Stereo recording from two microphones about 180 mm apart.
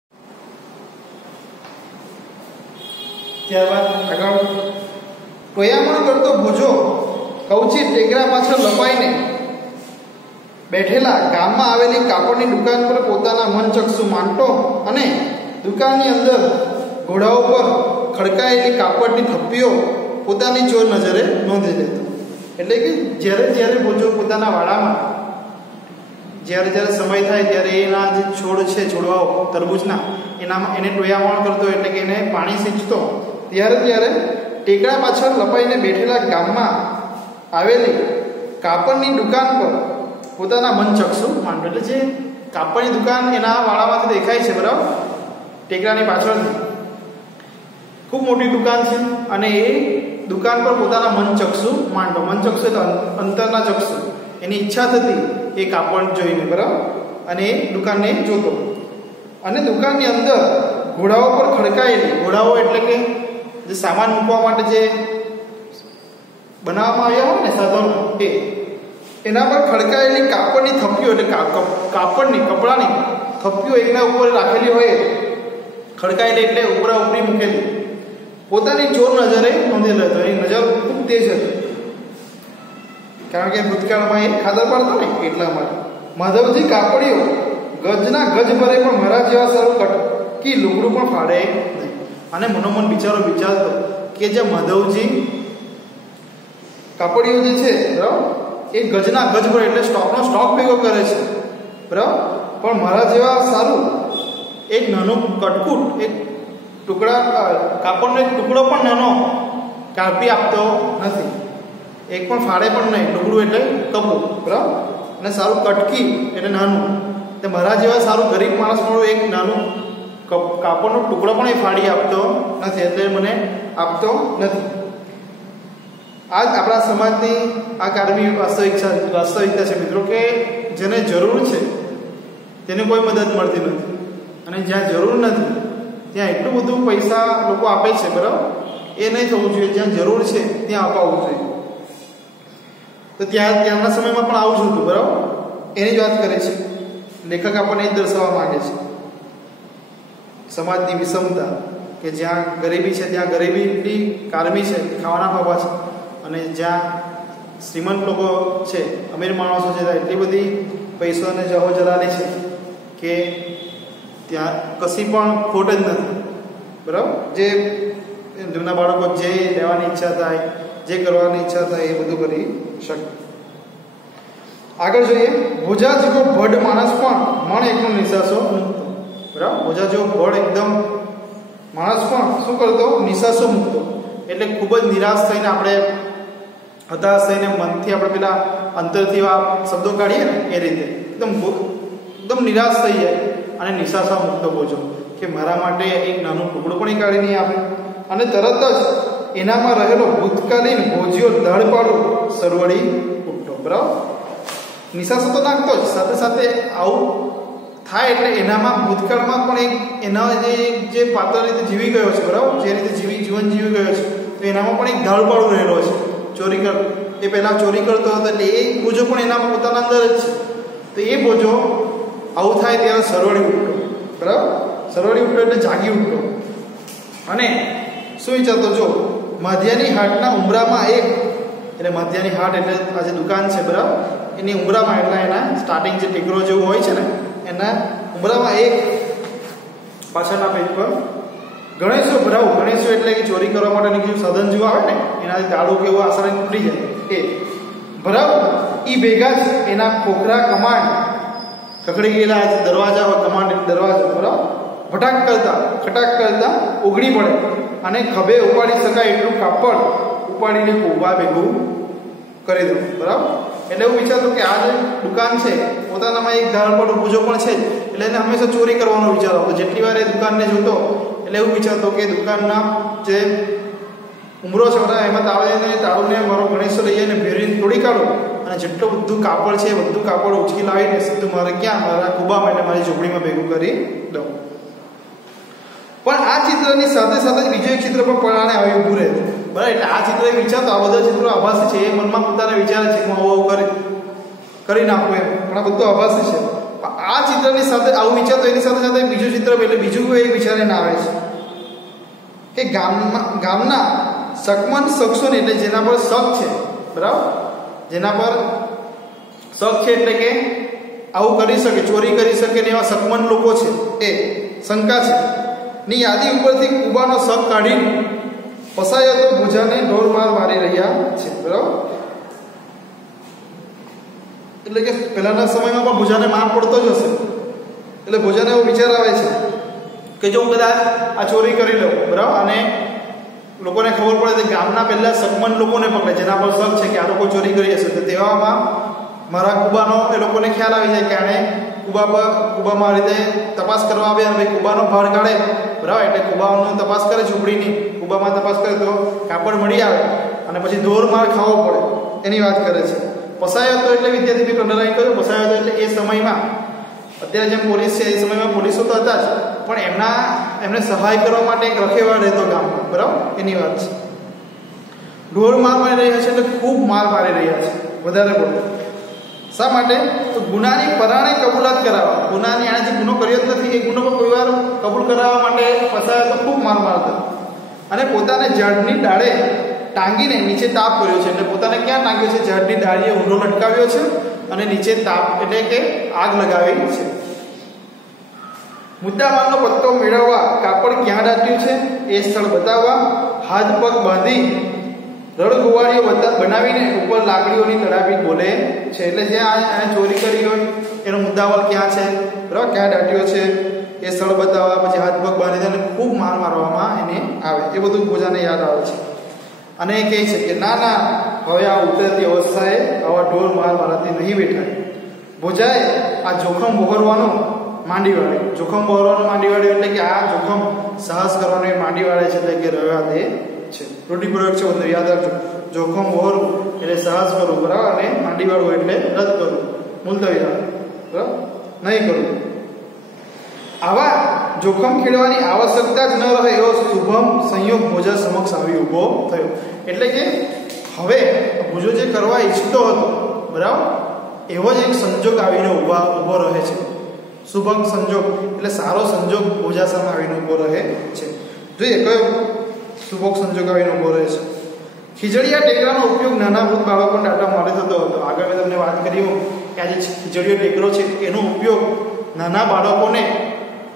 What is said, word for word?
ત્યારબાદ આગળ ટોયામણ કરતો ભુજો કૌચી ટેકરા પાછળ લપાઈને બેઠેલા ગામમાં આવેલી કાપડની દુકાન પર પોતાના મનચક્ષુ માંડતો અને દુકાનની અંદર ઘોડાઓ પર ખડકાયેલી કાપડની થપ્પીઓ પોતાની ચોર નજરે નોંધી લેતો. એટલે કે જ્યારે જ્યારે ભુજો પોતાના વાડામાં જ્યારે જ્યારે સમય થાય ત્યારે એના જે છોડ છે છોડવાઓ તરબૂચના એનામાં એને ટોયામણ કરતો એટલે કે એને પાણી સિંચતો ત્યારે ત્યારે ટેકરા પાછળ લપાઈને બેઠેલા ગામમાં આવેલી કાપડની દુકાન પર પોતાના મનચક્ષુ માંડો. એટલે જે કાપડની દુકાન એના વાડામાંથી દેખાય છે બરાબર ટેકરાની પાછળથી ખૂબ મોટી દુકાન છે અને એ દુકાન પર પોતાના મનચક્ષુ માંડો. મનચક્ષુ એટલે અંતરના ચક્ષુ એની ઈચ્છા થતી એ કાપડ જોઈને બરાબર અને એ દુકાનને જોતો અને દુકાનની અંદર ઘોડાઓ પર ખડકાયેલી ઘોડાઓ એટલે કે જે સામાન મૂકવા માટે જે બનાવવામાં આવ્યા હોય ને સાધનો એ એના પર ખડકાયેલી કાપડની થપ્પીઓ એટલે કાપડની કપડાની થપ્પીઓ એકના ઉપર રાખેલી હોય ખડકાયેલી એટલે ઉપરા ઉપરી મૂકેલી પોતાની ચોર નજરે નોંધી લેતો. એની નજર ખૂબ તેજ હતી કારણ કે ભૂતકાળમાં એ ખાતર પાડતો ને એટલા માટે. માધવજી કાપડીઓ ગજના ગજ ભરે પણ મારા જેવા સારું કટકી લુગડું પણ ફાડે નહીં. અને મનોમન બિચારો વિચારતો કે જે માધવજી કાપડીઓ જે છે બરાબર એ ગજના ગજ ભરે એટલે સ્ટોકનો સ્ટોક ભેગો કરે છે બરાબર પણ મારા જેવા સારું એક નાનું કટકુટ એક ટુકડા કાપડનો એક ટુકડો પણ નાનો કાપી આપતો નથી. એક પણ ફાડે પણ નહીં. ટુકડું એટલે કપડું બરાબર અને સારું કટકી એટલે નાનું તે મારા જેવા સારું ગરીબ માણસ મારું એક નાનું કાપડનો ટુકડો પણ એ ફાડી આપતો નથી એટલે મને આપતો નથી. આ જ આપણા સમાજની આ કારમી વાસ્તવિકતા વાસ્તવિકતા છે મિત્રો કે જેને જરૂર છે તેને કોઈ મદદ મળતી નથી અને જ્યાં જરૂર નથી ત્યાં એટલું બધું પૈસા લોકો આપે છે બરાબર એ નહીં થવું જોઈએ. જ્યાં જરૂર છે ત્યાં અપાવવું જોઈએ. તો ત્યાં ત્યાંના સમયમાં પણ આવું જ હતું બરાબર એની જ વાત કરે છે લેખક આપણને એ દર્શાવવા માંગે છે સમાજની વિષમતા કે જ્યાં ગરીબી છે ત્યાં ગરીબી એટલી કારમી છે ખાવાના પાપા છે અને જ્યાં શ્રીમંત લોકો છે અમીર માણસો છે ત્યાં એટલી બધી પૈસાને જહો જલાલી છે કે ત્યાં કશી પણ ખોટ જ નથી બરાબર. જે જૂના બાળકો જે લેવાની ઈચ્છા થાય જે કરવાની ઈચ્છા થાય એ બધું કરી શકે. આગળ જોઈએ ભોજા જેવો ભડ માણસ પણ મણ એકનો નિશાસો મૂકતો બરાબર. ભોજા જેવો ભડ એકદમ માણસ પણ શું કરતો નિશાસો મૂકતો એટલે ખૂબ જ નિરાશ થઈને આપણે હતાશ થઈને મનથી આપણે પેલા અંતરથી આ શબ્દો કાઢીએ ને એ રીતે એકદમ એકદમ નિરાશ થઈ જાય અને નિશાસો મૂકતો ભોજો કે મારા માટે એક નાનું ટુકડું પણ કાઢી નહીં આપે અને તરત જ એનામાં રહેલો ભૂતકાલીન ભોજીઓ ધડપાડો સરવડી ઉઠતો બરાબર. નિશાસો તો નાખતો જ સાથે સાથે આવું થાય એટલે એનામાં ભૂતકાળમાં પણ એક એના જે જે પાત્ર રીતે જીવી ગયો છે બરાબર જે રીતે જીવી જીવન જીવી ગયો છે તો એનામાં પણ એક ધડપાડું રહેલો છે. ચોરી કર એ પહેલાં ચોરી કરતો હતો એટલે એ બોજો પણ એનામાં પોતાના અંદર જ છે તો એ બોજો આવું થાય ત્યારે સરવડી ઉઠતો બરાબર. સરવડી ઉઠતો એટલે જાગી ઉઠતો અને શું વિચારતો જો માધ્યાની હાટના ઉમરામાં એક એટલે માધ્યાની હાટ એટલે આ જે દુકાન છે બરાબર એની ઉમરામાં એટલે એના સ્ટાર્ટિંગ જે ટેકરો જેવું હોય છે ને એના ઉમરામાં એક પાછળના પેજ પર ગણેશો ભરાવું, ગણેશો એટલે કે ચોરી કરવા માટેનું જે સાધન જેવું આવે ને એનાથી તાળું કે એવું આસાની ઉપડી જાય એ ભરાવું. ઈ ભેગા જ એના ખોખરા કમાન્ડ ખખડી ગયેલા દરવાજા હોય કમાન્ડ દરવાજા બરાબર ફટાક કરતા ખટાક કરતા ઉઘડી પડે અને ખભે ઉપાડી શકાય એટલું કાપડ ઉપાડીને કોવા ભેગું કરી દઉં બરાબર. એટલે એવું વિચારતો કે આ જે દુકાન છે પોતાનામાં એક ધાર પર પૂજો પણ છે એટલે એને હંમેશા ચોરી કરવાનો વિચાર આવતો. જેટલી વાર એ દુકાનને જોતો એટલે એવું વિચારતો કે દુકાનના જે ઉમરો છે બધા એમાં તાળીને તાળુને મારો ગણેશો લઈ જઈને ભેરીને તોડી કાઢો અને જેટલું બધું કાપડ છે બધું કાપડ ઉચકી લાવીને સીધું મારે ક્યાં મારા કુબામાં એટલે મારી ઝોપડીમાં ભેગું કરી દઉં. પણ આ ચિત્રની સાથે સાથે બીજું એક ચિત્ર પણ પરાણે આવી ઊભું રહે બરાબર. એટલે આ ચિત્ર વિચારતો આ બધા ચિત્રો આભાસી છે એ મનમાં પોતાને વિચારે છે કે હું આવું કરી કરી નાખું એમ પણ આ બધું આભાસી છે. આ ચિત્રની સાથે આવું વિચારતો એની સાથે સાથે બીજું ચિત્ર એટલે બીજું કોઈ વિચારે ના આવે છે કે ગામમાં ગામના શકમન શખ્સોને એટલે જેના પર શક છે બરાબર જેના પર શક છે એટલે કે આવું કરી શકે ચોરી કરી શકે ને એવા શકમન લોકો છે એ શંકા છે ની યાદી ઉપરથી કુબાનો શક કાઢીને ફસાયા તો ભુજાને ઢોર માર મારી રહ્યા છે બરાબર. એટલે કે પહેલાના સમયમાં પણ ભુજાને માર પડતો જ હશે એટલે ભુજાને એવો વિચાર આવે છે કે જો હું કદાચ આ ચોરી કરી લઉં બરાબર અને લોકોને ખબર પડે કે ગામના પહેલા શકમન લોકોને પકડે જેના પર શક છે કે આ લોકો ચોરી કરી હશે તો તેવામાં મારા કુબાનો એ લોકોને ખ્યાલ આવી જાય કે આણે કુબા પર કુબામાં આ રીતે તપાસ કરવા આવે અને કુબાનો ભાર કાઢે બરાબર. એટલે કુબાનો તપાસ કરે ઝૂંપડીની કુબામાં તપાસ કરે તો કાપડ મળી આવે અને પછી દોર માર ખાવો પડે એની વાત કરે છે. ફસાયો તો એટલે વિદ્યાર્થી બી અંડરલાઈન કર્યો ફસાયો તો એટલે એ સમયમાં અત્યારે જેમ પોલીસ છે એ સમયમાં પોલીસો તો હતા જ પણ એમના એમને સહાય કરવા માટે એક રખેવાળ રહેતો ગામમાં બરાબર એની વાત છે. ઢોર માર મારી રહ્યા છે એટલે ખૂબ માર મારી રહ્યા છે વધારે પડતો. શા માટે તો ગુનાની પરાણે કબૂલાત કરાવવા ગુનાની આ જે ગુનો કર્યો જ નથી એ ગુનો પર કોઈ વાર કબૂલ કરાવવા માટે ફસાયા તો ખૂબ માર મારતા અને પોતાને ઝાડની ડાળે ટાંગીને નીચે તાપ કર્યો છે. એટલે પોતાને ક્યાં ટાંગ્યો છે ઝાડની ડાળીએ ઊંડો લટકાવ્યો છે અને નીચે તાપ એટલે કે આગ લગાવી છે. મુદ્દામાલનો પત્તો મેળવવા કાપડ ક્યાં દાટ્યું છે એ સ્થળ બતાવવા હાથ પગ બાંધી રડગોવાળીઓ બનાવીને ઉપર લાકડીઓની તડાવી બોલે છે. એટલે જ્યાં આ ચોરી કરી હોય એનો મુદ્દામાલ ક્યાં છે બરાબર ક્યાં દાટ્યો છે એ સ્થળ બતાવવા પછી હાથ પગ બાંધી અને ખૂબ માર મારવામાં એને આવે એ બધું ભુજાને યાદ આવે છે અને એ કહે છે કે ના ના હવે આ ઉતરતી અવસ્થાએ આવા ઢોર માર મારાથી નહીં બેઠાય. ભુજાએ આ જોખમ વહોરવાનું માંડી વાળે જોખમ વહોરવાનું માંડી વાળે એટલે કે આ જોખમ સાહસ કરવાનું એ માંડી વાળે છે એટલે કે રહેવા દે છે. રૂઢિપ્રયોગ છે બધું યાદ રાખજો. જોખમ વહોરવું એટલે સાહસ કરવું બરાબર અને માંડી વાળવું એટલે રદ કરવું મુલતવી રાખવું બરાબર નહીં કરવું. આવા જોખમ ખેડવાની આવશ્યકતા જ ન રહે એવો શુભમ સંયોગ ભુજા સમક્ષ આવી ઊભો થયો. એટલે કે હવે ભુજો જે કરવા ઈચ્છતો હતો બરાબર એવો જ એક સંજોગ આવીને ઊભા ઊભો રહે છે. શુભમ સંજોગ એટલે સારો સંજોગ ભુજા સામે આવીને ઊભો રહે છે. જોઈએ કયો શુભક સંજોગ આવીને ઊભો રહે છે. ખીજડીયા ટેકરાનો ઉપયોગ નાના વૃદ્ધ બાળકોને દાટા માટે થતો હતો. આગળ મેં તમને વાત કરી કે આ જે ખીજડીયો ટેકરો છે એનો ઉપયોગ નાના બાળકોને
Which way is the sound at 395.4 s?
5° left (ahead or behind).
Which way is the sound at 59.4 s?
10° left (ahead or behind).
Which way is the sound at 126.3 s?
5° left (ahead or behind).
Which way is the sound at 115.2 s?
Centre (ahead or behind).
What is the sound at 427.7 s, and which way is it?
A man's voice, 5° left (ahead or behind).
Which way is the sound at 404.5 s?
Centre (ahead or behind).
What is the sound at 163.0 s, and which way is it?
A man's voice, centre (ahead or behind).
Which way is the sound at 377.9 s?
Centre (ahead or behind).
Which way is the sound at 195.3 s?
Centre (ahead or behind).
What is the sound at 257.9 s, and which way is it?
A man's voice, 5° left (ahead or behind).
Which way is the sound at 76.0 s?
5° left (ahead or behind).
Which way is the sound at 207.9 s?
Centre (ahead or behind).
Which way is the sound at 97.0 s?
5° left (ahead or behind).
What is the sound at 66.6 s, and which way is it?
A man's voice, centre (ahead or behind).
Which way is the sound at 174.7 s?
5° left (ahead or behind).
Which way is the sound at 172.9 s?
5° left (ahead or behind).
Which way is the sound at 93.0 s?
5° left (ahead or behind).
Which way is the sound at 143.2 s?
Centre (ahead or behind).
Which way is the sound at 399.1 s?
10° left (ahead or behind).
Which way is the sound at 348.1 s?
Centre (ahead or behind).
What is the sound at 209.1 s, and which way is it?
A man's voice, centre (ahead or behind).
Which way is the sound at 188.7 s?
Centre (ahead or behind).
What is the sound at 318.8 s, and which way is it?
A man's voice, centre (ahead or behind).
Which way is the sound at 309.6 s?
5° left (ahead or behind).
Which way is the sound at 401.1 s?
Centre (ahead or behind).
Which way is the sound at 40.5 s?
5° left (ahead or behind).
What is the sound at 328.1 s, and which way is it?
A man's voice, 5° left (ahead or behind).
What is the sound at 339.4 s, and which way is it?
A man's voice, centre (ahead or behind).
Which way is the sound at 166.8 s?
Centre (ahead or behind).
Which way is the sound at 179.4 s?
5° left (ahead or behind).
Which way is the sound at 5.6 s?
Centre (ahead or behind).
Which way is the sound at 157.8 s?
Centre (ahead or behind).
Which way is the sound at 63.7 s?
Centre (ahead or behind).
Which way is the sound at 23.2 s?
5° left (ahead or behind).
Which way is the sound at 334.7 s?
Centre (ahead or behind).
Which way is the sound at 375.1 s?
10° left (ahead or behind).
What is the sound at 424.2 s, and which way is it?
A man's voice, centre (ahead or behind).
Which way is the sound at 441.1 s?
Centre (ahead or behind).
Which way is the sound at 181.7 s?
5° left (ahead or behind).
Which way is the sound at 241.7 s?
10° left (ahead or behind).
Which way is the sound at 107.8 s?
5° left (ahead or behind).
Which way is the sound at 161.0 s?
Centre (ahead or behind).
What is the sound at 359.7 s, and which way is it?
A man's voice, centre (ahead or behind).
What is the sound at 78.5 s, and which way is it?
A man's voice, 5° left (ahead or behind).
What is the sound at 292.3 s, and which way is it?
A man's voice, 5° left (ahead or behind).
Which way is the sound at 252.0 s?
Centre (ahead or behind).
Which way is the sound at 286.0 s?
5° left (ahead or behind).